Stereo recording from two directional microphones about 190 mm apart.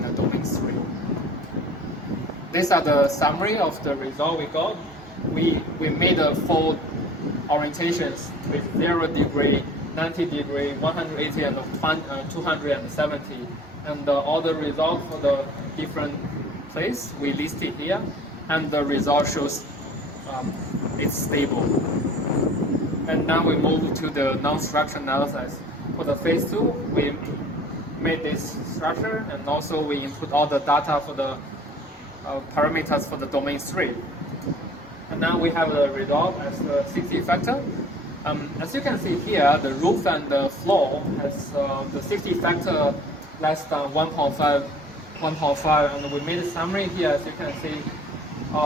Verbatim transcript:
uh, domain three. These are the summary of the result we got. We, we made uh, four orientations with zero degree, ninety degree, one hundred eighty, and uh, two hundred seventy. And uh, all the results for the different place we listed here. And the result shows um, it's stable. And now we move to the non-structure analysis. For the phase two, we made this structure, and also we input all the data for the uh, parameters for the domain three. And now we have the result as the sixty factor. Um, as you can see here, the roof and the floor has uh, the sixty factor less than one point five, one point five, and we made a summary here. As you can see,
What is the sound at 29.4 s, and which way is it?
Speech, 10° left (ahead or behind).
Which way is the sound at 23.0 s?
10° left (ahead or behind).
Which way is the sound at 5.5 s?
20° left (ahead or behind).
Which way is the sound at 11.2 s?
10° left (ahead or behind).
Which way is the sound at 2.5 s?
15° left (ahead or behind).